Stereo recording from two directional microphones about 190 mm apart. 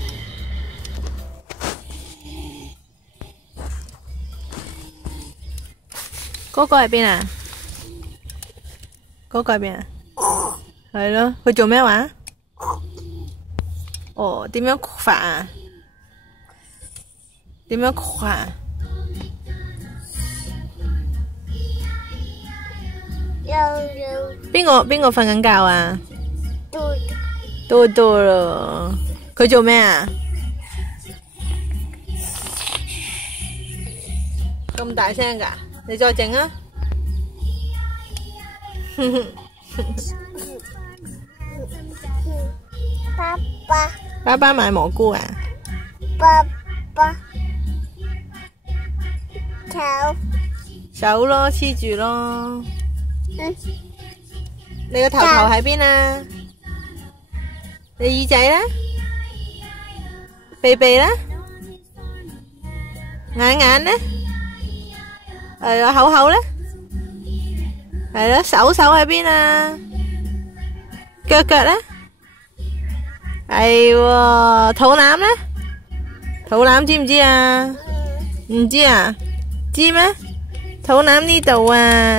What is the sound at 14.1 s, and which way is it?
Speech, 15° right (ahead or behind).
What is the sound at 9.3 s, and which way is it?
A woman's voice, 20° right (ahead or behind).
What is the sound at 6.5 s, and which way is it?
A woman's voice, 20° right (ahead or behind).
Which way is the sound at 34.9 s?
25° right (ahead or behind).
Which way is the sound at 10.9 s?
20° right (ahead or behind).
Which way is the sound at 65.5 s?
15° right (ahead or behind).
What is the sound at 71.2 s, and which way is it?
Speech, 10° right (ahead or behind).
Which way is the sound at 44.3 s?
20° right (ahead or behind).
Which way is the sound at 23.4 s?
5° left (ahead or behind).